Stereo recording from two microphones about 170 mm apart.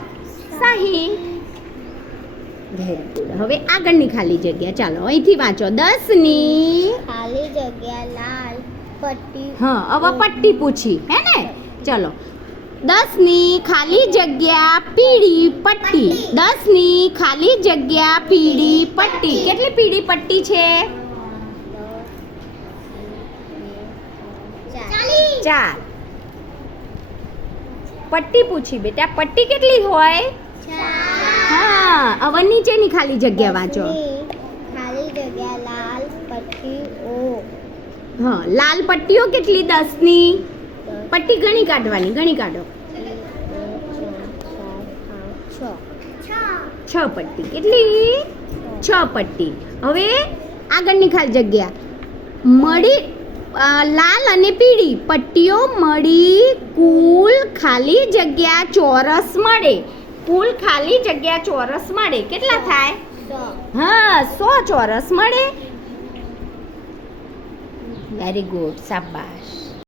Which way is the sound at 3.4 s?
15° left (ahead or behind).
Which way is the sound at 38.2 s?
15° left (ahead or behind).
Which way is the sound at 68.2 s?
15° left (ahead or behind).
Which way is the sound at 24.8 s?
55° right (ahead or behind).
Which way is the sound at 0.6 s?
10° left (ahead or behind).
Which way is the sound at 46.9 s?
10° left (ahead or behind).